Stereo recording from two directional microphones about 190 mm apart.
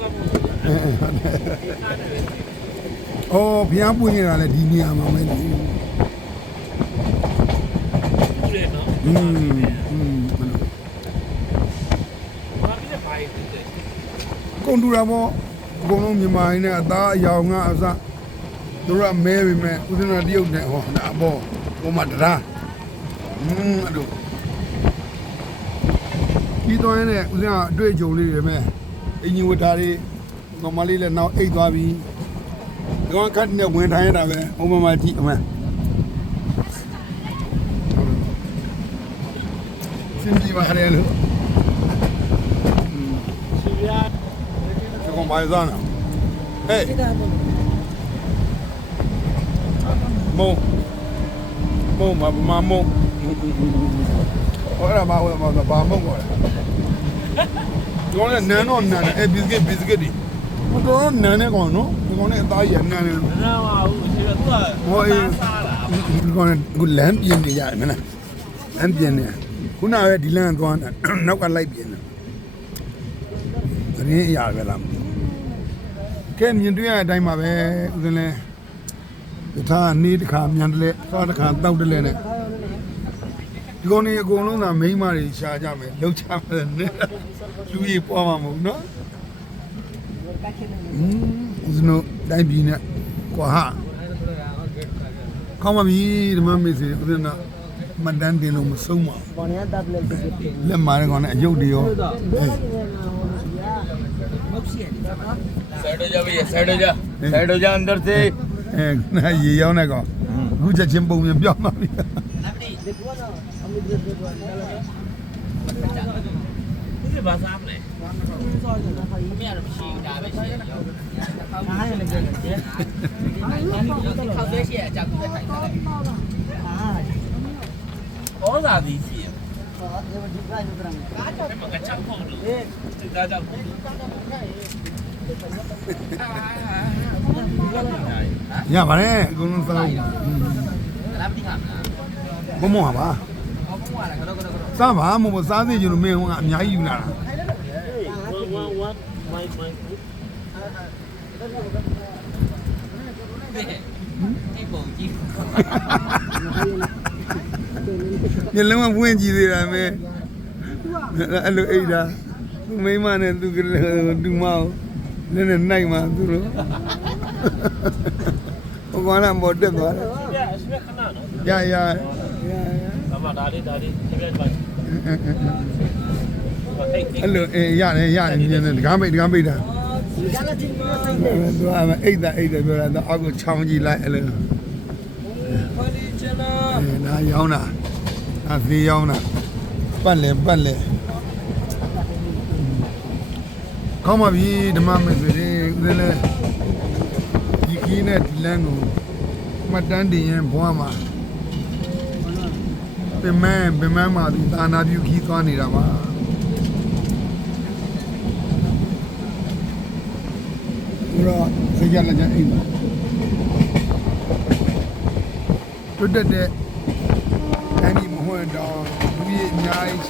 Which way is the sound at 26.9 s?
10° right (ahead or behind).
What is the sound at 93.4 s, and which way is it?
A man's voice, centre (ahead or behind).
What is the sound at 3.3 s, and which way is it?
Speech, 10° left (ahead or behind).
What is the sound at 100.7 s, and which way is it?
A man's voice, 20° right (ahead or behind).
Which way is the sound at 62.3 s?
35° right (ahead or behind).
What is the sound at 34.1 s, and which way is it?
Speech, 40° right (ahead or behind).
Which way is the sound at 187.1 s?
5° left (ahead or behind).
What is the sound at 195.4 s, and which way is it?
Music, 15° left (ahead or behind).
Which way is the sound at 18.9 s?
5° left (ahead or behind).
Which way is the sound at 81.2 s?
30° right (ahead or behind).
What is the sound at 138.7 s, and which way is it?
Speech, 10° right (ahead or behind).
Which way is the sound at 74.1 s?
10° left (ahead or behind).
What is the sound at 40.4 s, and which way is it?
Speech, 45° left (ahead or behind).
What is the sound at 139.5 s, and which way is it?
A man's voice, centre (ahead or behind).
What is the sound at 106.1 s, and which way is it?
Speech, 50° left (ahead or behind).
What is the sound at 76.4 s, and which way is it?
A man's voice, 10° right (ahead or behind).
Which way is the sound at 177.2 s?
5° left (ahead or behind).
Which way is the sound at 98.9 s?
30° right (ahead or behind).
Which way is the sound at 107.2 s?
10° left (ahead or behind).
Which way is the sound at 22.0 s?
5° right (ahead or behind).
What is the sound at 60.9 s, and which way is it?
Speech, 25° right (ahead or behind).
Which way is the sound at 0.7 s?
25° left (ahead or behind).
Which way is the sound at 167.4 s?
20° left (ahead or behind).